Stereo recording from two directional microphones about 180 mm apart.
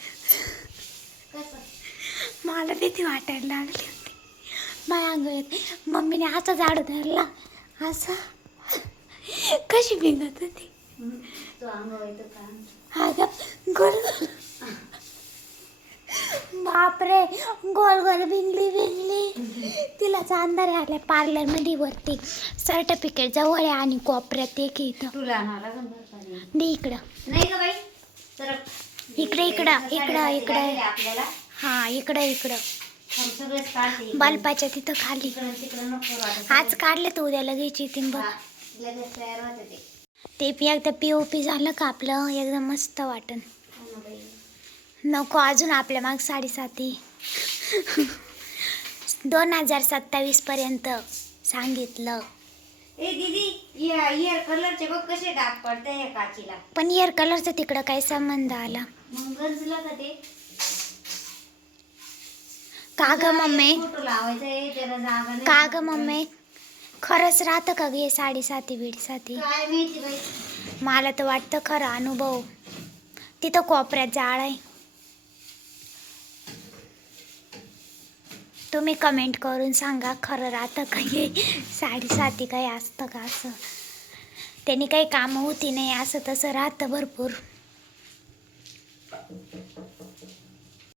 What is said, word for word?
मला भीती वाटायला लागली होती. माझ्या अंग येते. मम्मीने असा झाडू धरला असा कशी भिंगत होती. हा का गोल गोल बापरे गोल गोल भिंगली भिंगली. तिला चांदारे आल्या पार्लरमध्ये वरती सर्टिफिकेट जवळ आहे आणि कोपऱ्यात एक इथं दे इकडं नाही का बाई इकडे इकडं इकडं इकडं हा इकडं इकडं बल्बाच्या तिथं खाली. आज काढले तर उद्या लगेच येतील बघ. ते पी एकदा पी ओ पी झालं का आपलं एकदम मस्त वाटन. नको अजून आपल्या माग साडेसाती दोन हजार सत्तावीस पर्यंत सांगितलं. ए दीदी इयर कलरचे बघ कसे डाग पडते या काचीला. पण इयर कलरचा तिकडं काय संबंध आला मग गंजला का ते का ग मम्मी का ग मम्मी खरंच राहतं का ग हे साडेसाती बीडसाठी काय माहिती बाई. मला तर वाटतं खरं अनुभव. तिथं कोपऱ्यात जाळ आहे. तुम्ही कमेंट करून सांगा खरं राहतं का हे साडेसाती काही असतं का असं. त्यांनी काही कामं होती नाही असं तसं राहतं भरपूर.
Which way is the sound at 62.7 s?
20° left (ahead or behind).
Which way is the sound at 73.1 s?
15° left (ahead or behind).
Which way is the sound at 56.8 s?
20° left (ahead or behind).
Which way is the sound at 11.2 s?
10° right (ahead or behind).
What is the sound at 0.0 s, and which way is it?
Wheeze, 20° left (ahead or behind).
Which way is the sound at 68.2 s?
20° left (ahead or behind).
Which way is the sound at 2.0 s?
Centre (ahead or behind).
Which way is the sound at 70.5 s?
15° left (ahead or behind).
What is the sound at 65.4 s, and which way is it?
A child's voice, 20° left (ahead or behind).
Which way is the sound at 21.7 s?
15° left (ahead or behind).